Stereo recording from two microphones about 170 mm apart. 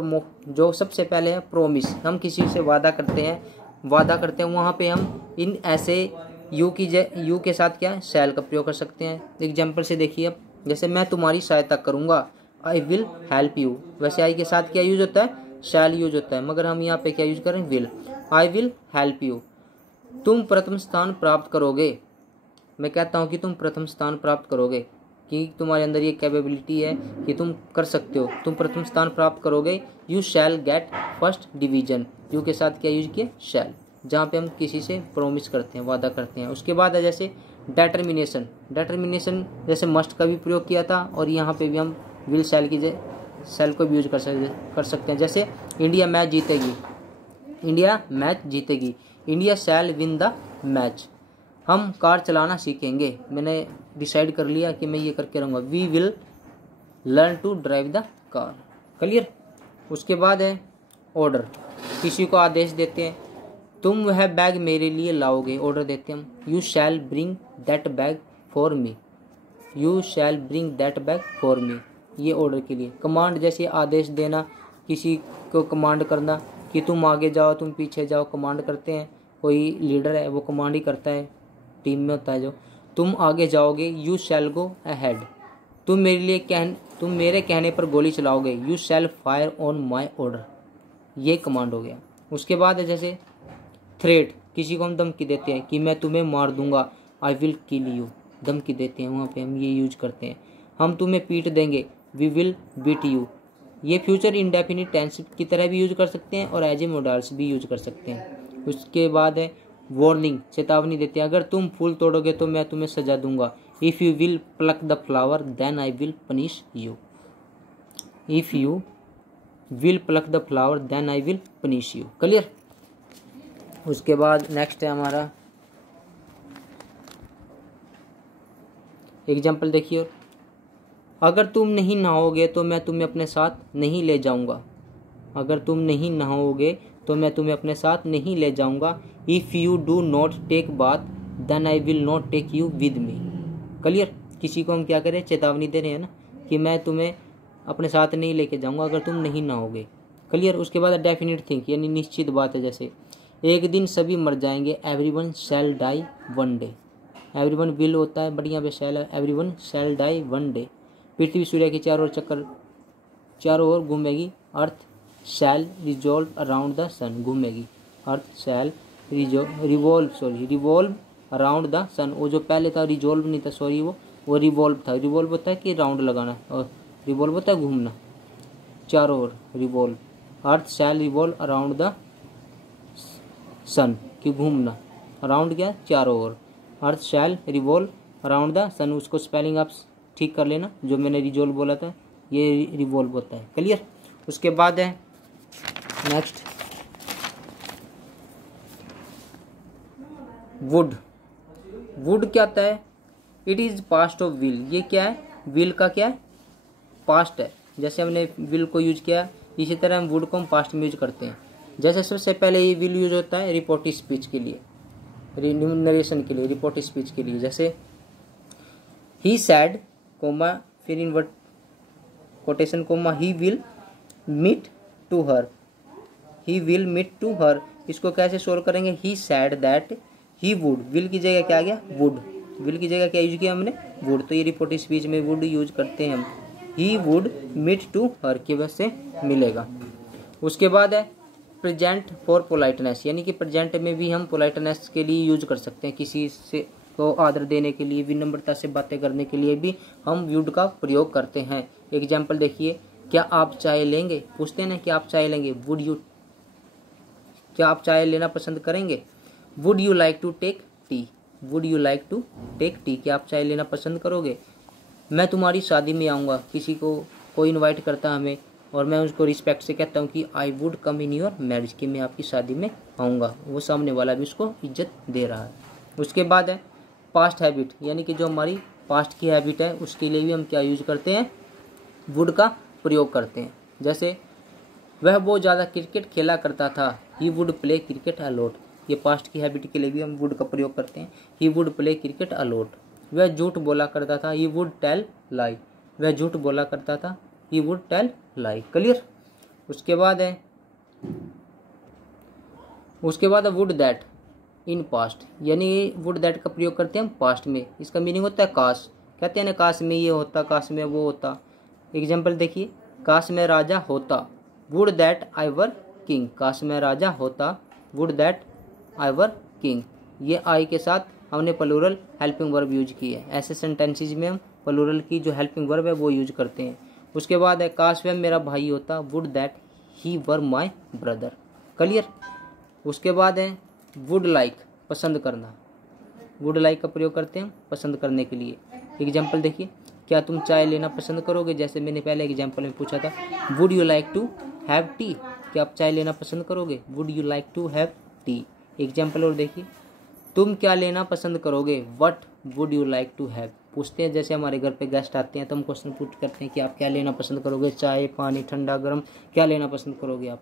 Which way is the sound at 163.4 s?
30° left (ahead or behind).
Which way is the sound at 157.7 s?
30° left (ahead or behind).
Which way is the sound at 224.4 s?
30° left (ahead or behind).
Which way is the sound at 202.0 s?
30° left (ahead or behind).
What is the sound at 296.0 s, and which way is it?
Speech, 30° left (ahead or behind).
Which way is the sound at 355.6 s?
35° left (ahead or behind).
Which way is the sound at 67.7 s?
30° left (ahead or behind).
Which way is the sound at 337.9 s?
25° left (ahead or behind).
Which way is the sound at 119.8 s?
35° left (ahead or behind).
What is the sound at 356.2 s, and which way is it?
Speech, 55° left (ahead or behind).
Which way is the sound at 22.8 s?
25° left (ahead or behind).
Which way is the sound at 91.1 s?
25° left (ahead or behind).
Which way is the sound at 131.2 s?
40° left (ahead or behind).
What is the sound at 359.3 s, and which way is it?
A man's voice, 35° left (ahead or behind).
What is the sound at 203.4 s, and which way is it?
Speech, 30° left (ahead or behind).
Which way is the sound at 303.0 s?
25° left (ahead or behind).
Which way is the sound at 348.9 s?
30° left (ahead or behind).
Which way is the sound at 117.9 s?
30° left (ahead or behind).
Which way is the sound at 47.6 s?
25° left (ahead or behind).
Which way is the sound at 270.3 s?
30° left (ahead or behind).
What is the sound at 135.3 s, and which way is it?
A man's voice, 40° left (ahead or behind).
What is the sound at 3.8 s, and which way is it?
Speech, 20° left (ahead or behind).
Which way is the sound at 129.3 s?
25° left (ahead or behind).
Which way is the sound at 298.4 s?
10° left (ahead or behind).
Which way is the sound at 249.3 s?
20° left (ahead or behind).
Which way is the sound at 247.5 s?
Centre (ahead or behind).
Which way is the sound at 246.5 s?
5° right (ahead or behind).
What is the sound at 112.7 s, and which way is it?
Speech, 35° left (ahead or behind).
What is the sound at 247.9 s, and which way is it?
Speech, 40° left (ahead or behind).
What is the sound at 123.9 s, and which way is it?
Speech, 15° left (ahead or behind).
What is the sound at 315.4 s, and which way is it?
Speech, 25° left (ahead or behind).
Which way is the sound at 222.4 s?
30° left (ahead or behind).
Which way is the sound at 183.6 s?
30° left (ahead or behind).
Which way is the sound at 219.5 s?
30° left (ahead or behind).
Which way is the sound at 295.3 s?
10° left (ahead or behind).